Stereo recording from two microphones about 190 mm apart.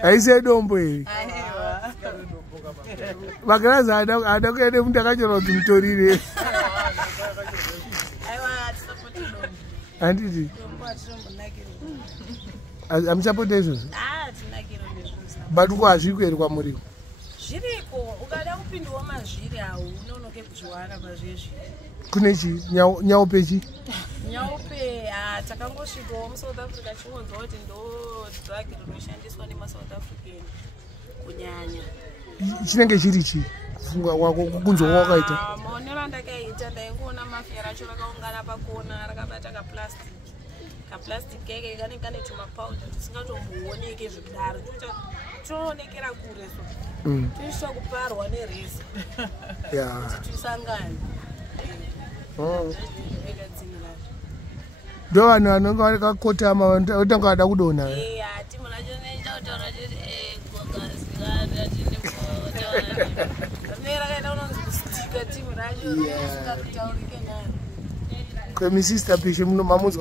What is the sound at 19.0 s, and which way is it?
Vehicle, centre (ahead or behind).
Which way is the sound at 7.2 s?
15° left (ahead or behind).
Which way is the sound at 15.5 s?
15° left (ahead or behind).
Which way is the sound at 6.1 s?
Centre (ahead or behind).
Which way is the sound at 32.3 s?
20° left (ahead or behind).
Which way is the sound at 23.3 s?
20° left (ahead or behind).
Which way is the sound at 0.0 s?
15° left (ahead or behind).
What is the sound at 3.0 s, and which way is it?
A man's voice, 15° left (ahead or behind).